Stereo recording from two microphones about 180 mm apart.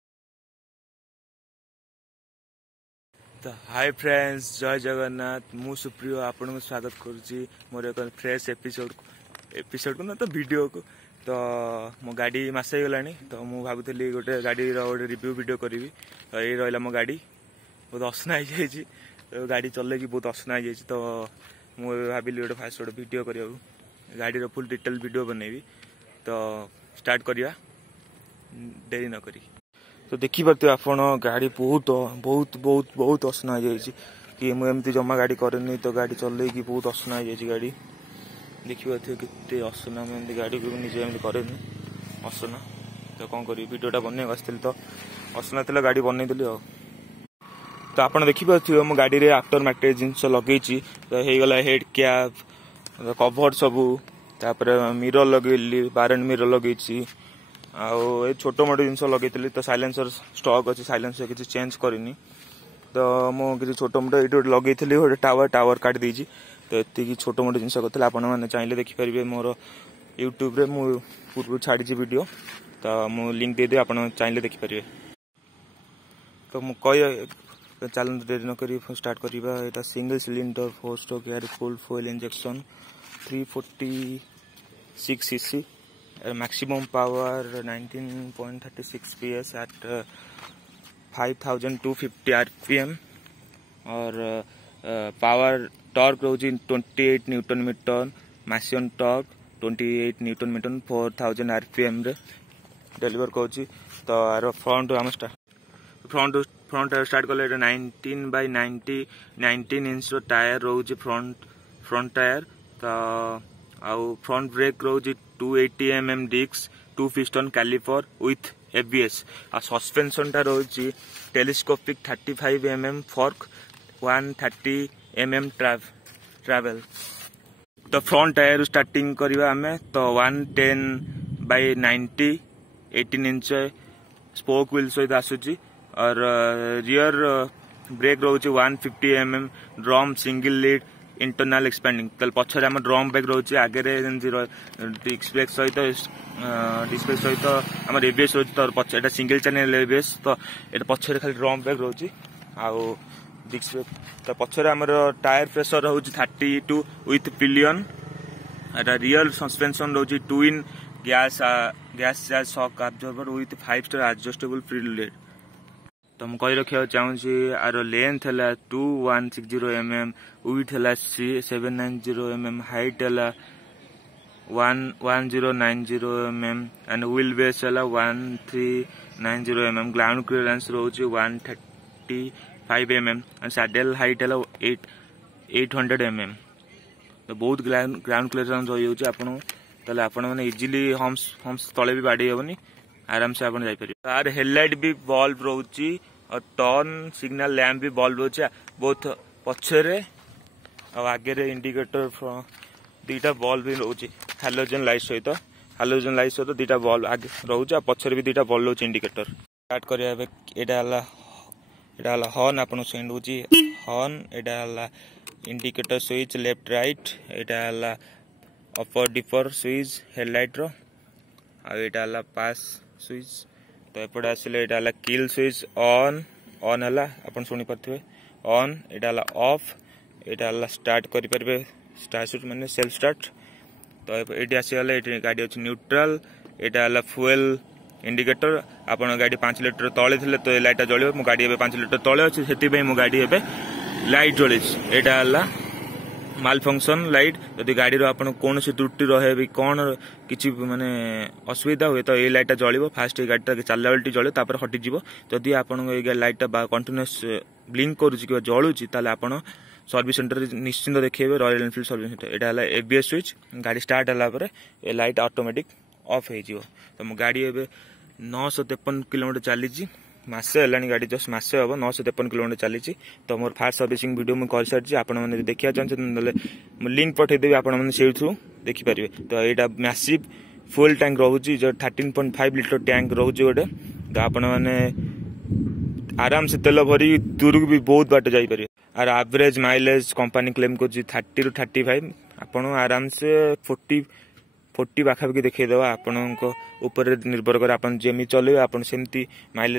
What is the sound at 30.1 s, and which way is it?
Speech, 10° left (ahead or behind).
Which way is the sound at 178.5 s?
15° left (ahead or behind).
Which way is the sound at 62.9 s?
15° left (ahead or behind).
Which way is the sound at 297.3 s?
10° left (ahead or behind).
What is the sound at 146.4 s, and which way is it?
Speech, 10° right (ahead or behind).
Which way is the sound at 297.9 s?
25° left (ahead or behind).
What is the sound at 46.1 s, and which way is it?
Speech, 5° left (ahead or behind).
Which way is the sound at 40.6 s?
45° right (ahead or behind).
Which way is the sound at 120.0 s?
10° left (ahead or behind).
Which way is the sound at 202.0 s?
20° right (ahead or behind).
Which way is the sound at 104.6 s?
5° left (ahead or behind).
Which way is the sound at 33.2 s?
10° left (ahead or behind).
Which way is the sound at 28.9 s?
5° right (ahead or behind).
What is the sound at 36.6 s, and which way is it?
Speech, 10° right (ahead or behind).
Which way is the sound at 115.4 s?
10° left (ahead or behind).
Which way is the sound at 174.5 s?
15° left (ahead or behind).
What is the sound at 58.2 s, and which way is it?
A man's voice, 25° left (ahead or behind).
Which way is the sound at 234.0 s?
Centre (ahead or behind).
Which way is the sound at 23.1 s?
Centre (ahead or behind).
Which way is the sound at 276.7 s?
5° left (ahead or behind).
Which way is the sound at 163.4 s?
10° left (ahead or behind).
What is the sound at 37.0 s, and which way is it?
Speech, 10° left (ahead or behind).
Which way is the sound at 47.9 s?
10° left (ahead or behind).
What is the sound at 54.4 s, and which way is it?
Speech, 5° left (ahead or behind).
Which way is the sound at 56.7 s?
10° left (ahead or behind).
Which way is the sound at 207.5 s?
5° left (ahead or behind).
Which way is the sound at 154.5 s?
10° left (ahead or behind).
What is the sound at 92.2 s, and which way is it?
A man's voice, 5° left (ahead or behind).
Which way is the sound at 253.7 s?
Centre (ahead or behind).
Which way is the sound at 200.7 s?
Centre (ahead or behind).